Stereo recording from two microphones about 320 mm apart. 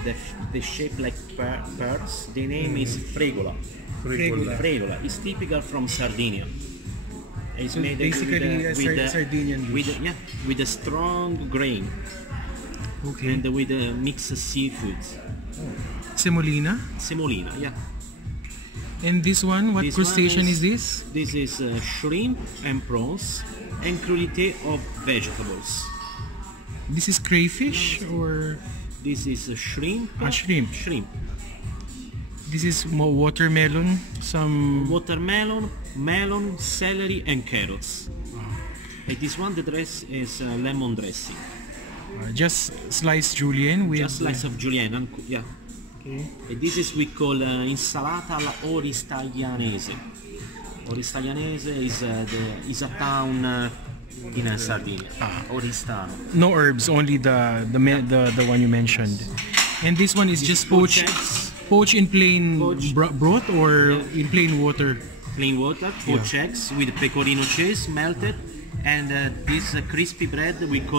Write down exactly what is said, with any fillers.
the, the shape like per pearls. The name mm. is fregola. Fregola. Fregola. It's typical from Sardinia. It's so made basically with, a, with a Sardinian dish. With a, yeah, with a strong grain. Okay. And with a mixed seafood. Oh. Semolina? Semolina, yeah. And this one, what this crustacean one is, is this? This is uh, shrimp and prawns and crudité of vegetables. This is crayfish or? This is a shrimp. Ah, shrimp. Shrimp. This is more watermelon, some... Watermelon, melon, celery and carrots. Oh. And this one, the dress is uh, lemon dressing. Uh, just sliced julienne with... Just slice of julienne, yeah. Okay. And this is we call uh, insalata alla oristaglianese. Oristaglianese is, uh, the, is a town uh, in uh, Sardinia. Ah. Oristano. No herbs, only the the, yeah. the the one you mentioned. And this one is this just poached, poached in plain poached. broth or yeah. in plain water? Plain water, poached yeah. eggs with pecorino cheese melted, and uh, this uh, crispy bread we call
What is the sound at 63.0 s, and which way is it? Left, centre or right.
Speech, right.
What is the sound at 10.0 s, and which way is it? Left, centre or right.
Speech, right.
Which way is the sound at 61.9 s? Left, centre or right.
Right.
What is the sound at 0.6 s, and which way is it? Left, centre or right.
Speech, right.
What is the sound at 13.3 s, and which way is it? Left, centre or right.
Speech, right.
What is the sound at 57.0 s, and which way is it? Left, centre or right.
Speech, right.